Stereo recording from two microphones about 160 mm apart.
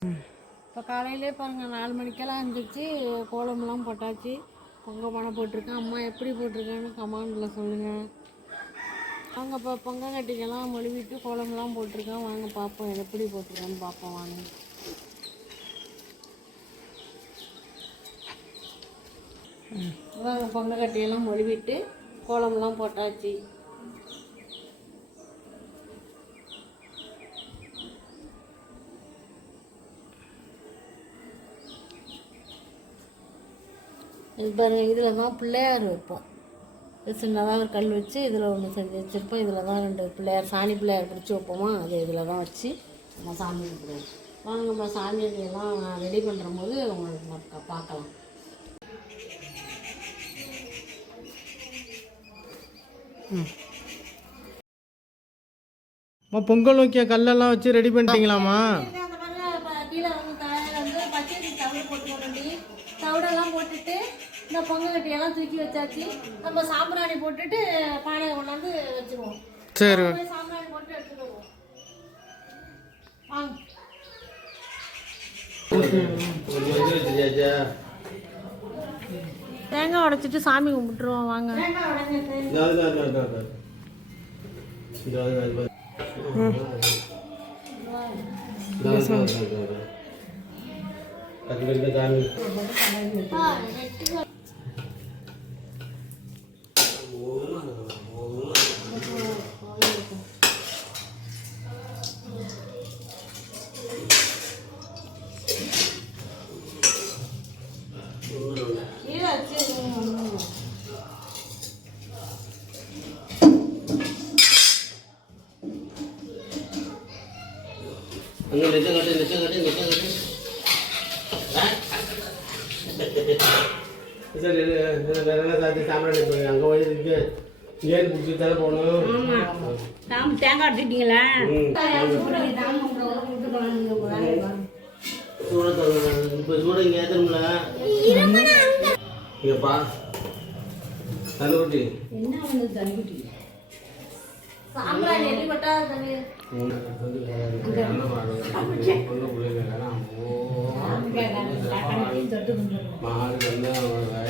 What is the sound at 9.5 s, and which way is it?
Speech, 5° right (ahead or behind).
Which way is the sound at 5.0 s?
55° right (ahead or behind).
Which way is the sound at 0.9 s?
10° right (ahead or behind).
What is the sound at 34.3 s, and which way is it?
A woman's voice, 45° right (ahead or behind).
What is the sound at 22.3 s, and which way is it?
Speech, 40° right (ahead or behind).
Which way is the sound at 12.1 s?
10° right (ahead or behind).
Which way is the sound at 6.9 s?
35° right (ahead or behind).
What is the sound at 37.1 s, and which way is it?
A woman's voice, 45° right (ahead or behind).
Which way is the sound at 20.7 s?
40° right (ahead or behind).